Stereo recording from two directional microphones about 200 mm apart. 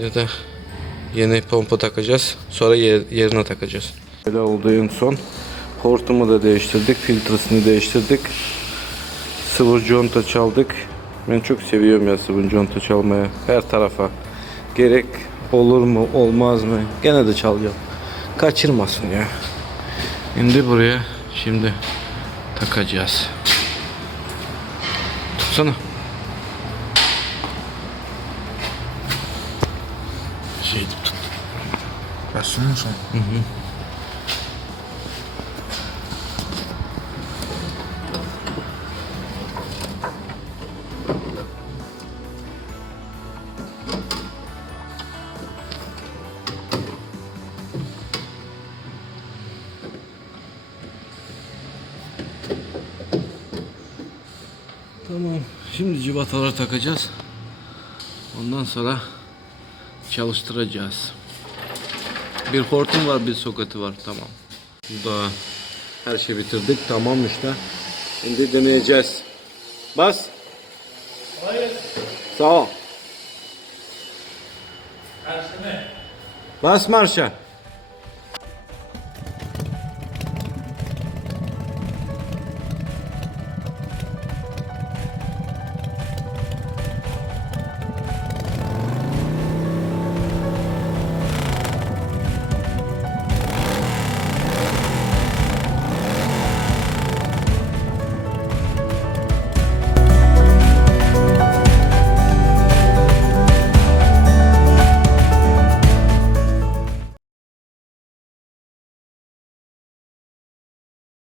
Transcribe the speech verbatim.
Ya da yeni pompa takacağız. Sonra yer, yerine takacağız. Böyle oldu en son. Hortumu da değiştirdik. Filtresini değiştirdik. Sıvı conta çaldık. Ben çok seviyorum ya sıvı conta çalmaya. Her tarafa. Gerek olur mu olmaz mı? Gene de çalacağım. Kaçırmasın ya. Şimdi buraya şimdi takacağız. Tutsana. Şey tut. Basın mı sen? Hı hı. Tamam. Şimdi cıvataları takacağız. Ondan sonra çalıştıracağız. Bir hortum var, bir soketi var. Tamam. Burada her şey bitirdik. Tamam işte. Şimdi deneyeceğiz. Bas. Hayır. Sağ ol. Bas marşa.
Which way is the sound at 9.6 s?
10° right (ahead or behind).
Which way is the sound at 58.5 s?
10° left (ahead or behind).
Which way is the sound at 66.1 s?
20° left (ahead or behind).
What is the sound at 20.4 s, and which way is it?
A man's voice, centre (ahead or behind).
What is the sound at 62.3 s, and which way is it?
Speech, 5° left (ahead or behind).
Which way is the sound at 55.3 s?
30° left (ahead or behind).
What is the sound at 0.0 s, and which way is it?
A man's voice, 5° right (ahead or behind).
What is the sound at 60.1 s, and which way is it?
Speech, 10° left (ahead or behind).